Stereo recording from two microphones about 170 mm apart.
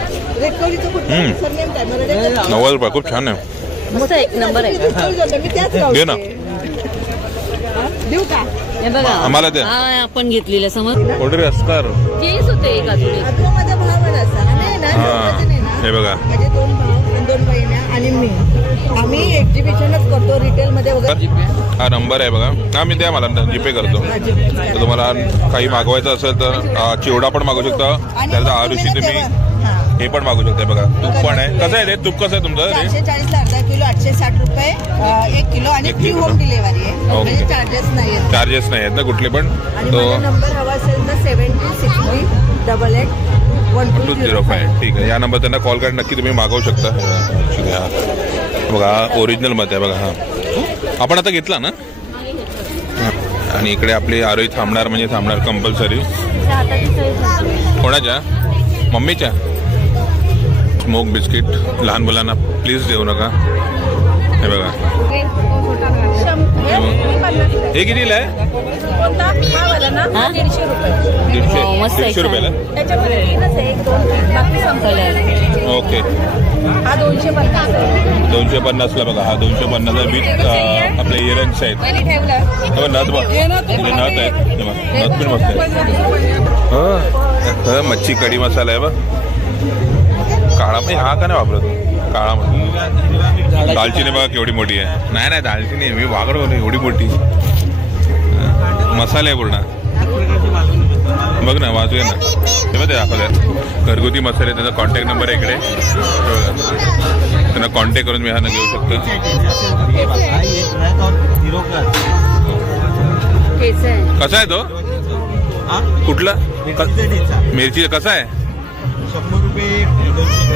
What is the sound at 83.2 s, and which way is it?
Speech, 55° right (ahead or behind).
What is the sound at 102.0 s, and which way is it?
Speech, 80° right.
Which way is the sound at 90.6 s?
5° left (ahead or behind).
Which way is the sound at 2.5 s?
5° left (ahead or behind).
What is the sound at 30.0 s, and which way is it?
A man's voice, 10° right (ahead or behind).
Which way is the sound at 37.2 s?
50° left (ahead or behind).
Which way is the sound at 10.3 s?
40° left (ahead or behind).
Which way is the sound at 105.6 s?
45° right (ahead or behind).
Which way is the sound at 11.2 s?
15° right (ahead or behind).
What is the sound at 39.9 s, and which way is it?
A man's voice, 5° right (ahead or behind).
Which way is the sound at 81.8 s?
75° right (ahead or behind).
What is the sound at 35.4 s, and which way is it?
Speech, 40° left (ahead or behind).